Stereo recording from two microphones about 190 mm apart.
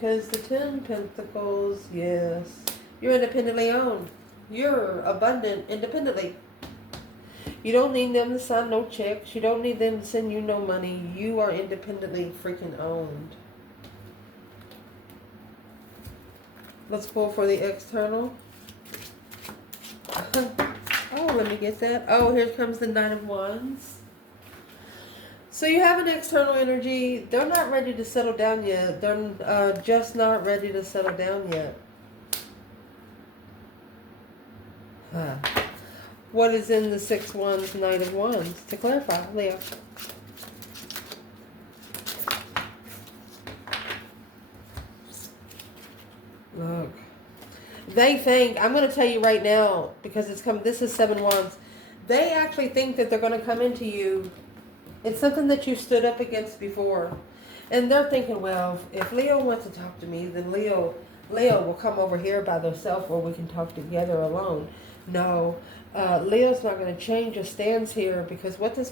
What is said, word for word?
Because the Ten of Pentacles, yes. You're independently owned. You're abundant independently. You don't need them to sign no checks. You don't need them to send you no money. You are independently freaking owned. Let's pull for the external. Oh, let me get that. Oh, here comes the Nine of Wands. So you have an external energy. They're not ready to settle down yet. They're uh, just not ready to settle down yet. Huh. What is in the Six Wands, Nine of Wands? To clarify, Leo. Look. They think, I'm going to tell you right now, because it's come, this is Seven Wands. They actually think that they're going to come into you. It's something that you stood up against before. And they're thinking, well, if Leo wants to talk to me, then Leo, Leo will come over here by themselves or we can talk together alone. No, uh, Leo's not going to change a stance here, because what this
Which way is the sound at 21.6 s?
60° left (ahead or behind).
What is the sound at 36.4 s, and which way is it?
A woman's voice, 55° left (ahead or behind).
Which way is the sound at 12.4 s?
70° left (ahead or behind).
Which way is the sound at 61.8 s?
50° left (ahead or behind).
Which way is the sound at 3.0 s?
50° left (ahead or behind).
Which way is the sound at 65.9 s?
45° left (ahead or behind).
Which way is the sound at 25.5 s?
50° left (ahead or behind).